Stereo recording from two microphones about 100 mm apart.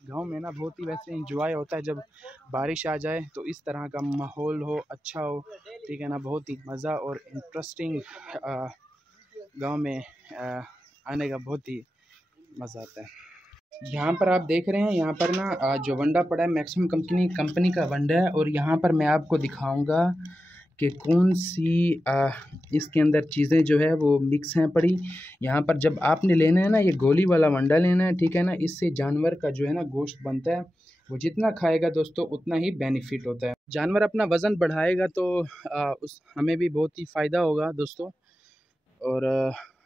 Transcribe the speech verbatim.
गांव में ना बहुत ही वैसे एंजॉय होता है जब बारिश आ जाए तो इस तरह का माहौल हो, अच्छा हो, ठीक है ना। बहुत ही मज़ा और इंटरेस्टिंग गांव में आ, आने का बहुत ही मज़ा आता है। यहाँ पर आप देख रहे हैं, यहाँ पर ना जो वंडा पड़ा है मैक्सिमम कंपनी कंपनी का वंडा है। और यहाँ पर मैं आपको दिखाऊंगा कि कौन सी आ, इसके अंदर चीज़ें जो है वो मिक्स हैं पड़ी। यहाँ पर जब आपने लेना है ना, ये गोली वाला वंडा लेना है, ठीक है ना। इससे जानवर का जो है ना गोश्त बनता है, वो जितना खाएगा दोस्तों उतना ही बेनिफिट होता है। जानवर अपना वज़न बढ़ाएगा तो आ, उस हमें भी बहुत ही फ़ायदा होगा दोस्तों। और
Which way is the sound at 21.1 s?
25° left (ahead or behind).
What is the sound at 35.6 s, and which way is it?
Speech, centre (ahead or behind).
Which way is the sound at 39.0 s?
10° left (ahead or behind).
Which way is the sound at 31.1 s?
10° left (ahead or behind).